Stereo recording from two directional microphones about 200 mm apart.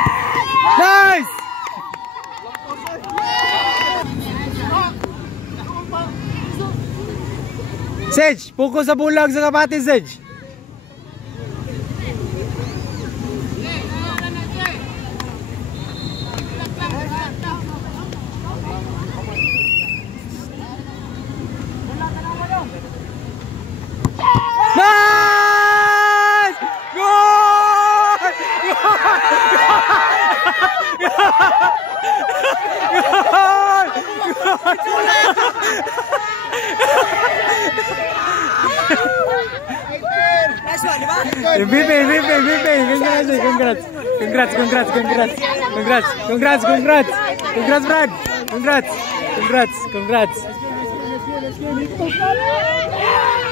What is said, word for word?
Nice! Sage, pukul sa bulag sa kapatid, Sage. Nice! Goal! M V P, M V P, M V P, congrats, congrats, congrats, congrats, congrats, congrats, congrats, congrats, congrats, Brad, congrats, congrats, congrats.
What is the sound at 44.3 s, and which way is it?
Speech, 10° left (ahead or behind).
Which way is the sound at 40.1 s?
40° left (ahead or behind).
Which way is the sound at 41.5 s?
10° left (ahead or behind).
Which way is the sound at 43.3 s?
30° left (ahead or behind).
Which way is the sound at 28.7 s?
15° right (ahead or behind).